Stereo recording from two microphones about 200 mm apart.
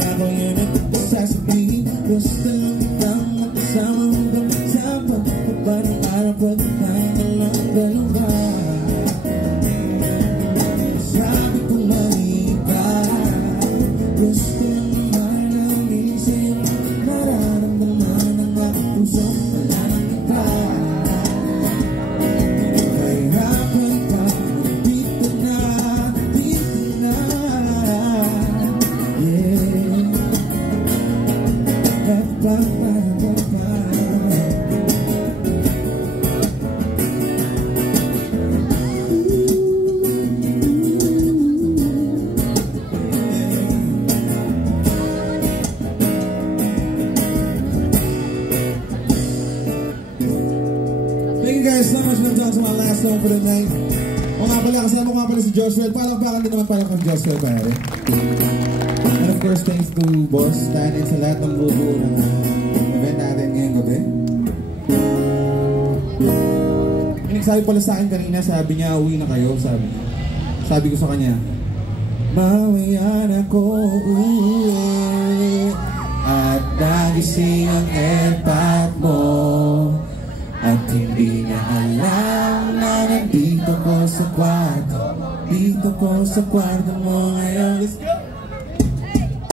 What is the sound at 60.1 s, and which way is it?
Music, 45° right (ahead or behind).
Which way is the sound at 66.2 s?
45° right (ahead or behind).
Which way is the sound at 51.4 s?
45° right (ahead or behind).